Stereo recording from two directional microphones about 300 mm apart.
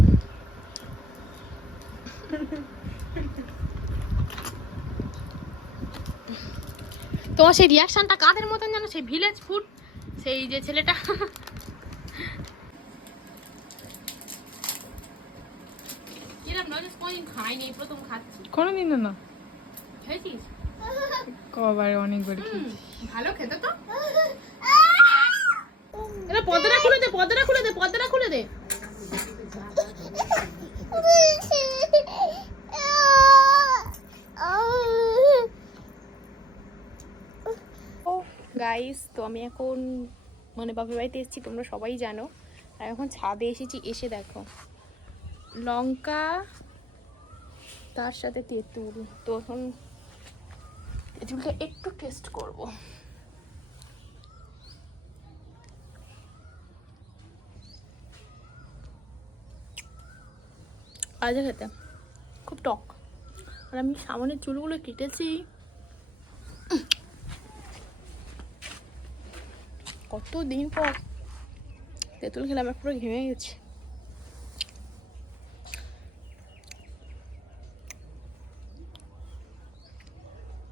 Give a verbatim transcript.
তোমার সেই রিয়াকশনটা কাদের মতন জানো, সেই ভিলেজ ফুড, সেই যে ছেলেটা খাইনি, প্রথম খাচ্ছি। কোনোদিন না খেয়েছিস? কবার অনেকবার খেয়েছি। ভালো খেতে তো। এটা পর্দাটা খুলে দে, পর্দাটা খুলে দে, পর্দাটা খুলে দে। ও গাইস, তো আমি এখন মানে বাপের বাড়িতে এসেছি, তোমরা সবাই জানো। আর এখন ছাদে এসেছি, এসে দেখো লঙ্কা তার সাথে তেঁতুল। তো এখন তেঁতুলটা একটু টেস্ট করব। আজকে খেতে খুব টক। আর আমি সামনের চুলগুলো কেটেছি, কত দিন পর তেঁতুল খেলে আমার পুরো ঘেমে গেছে।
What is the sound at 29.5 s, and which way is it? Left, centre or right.
Laughter, centre.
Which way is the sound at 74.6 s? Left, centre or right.
Centre.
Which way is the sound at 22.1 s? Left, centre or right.
Centre.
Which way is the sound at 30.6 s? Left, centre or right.
Centre.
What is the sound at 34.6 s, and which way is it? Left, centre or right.
Child singing, centre.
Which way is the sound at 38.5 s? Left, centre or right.
Centre.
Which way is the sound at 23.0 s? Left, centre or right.
Centre.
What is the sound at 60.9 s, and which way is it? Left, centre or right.
Speech, centre.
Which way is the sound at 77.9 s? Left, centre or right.
Centre.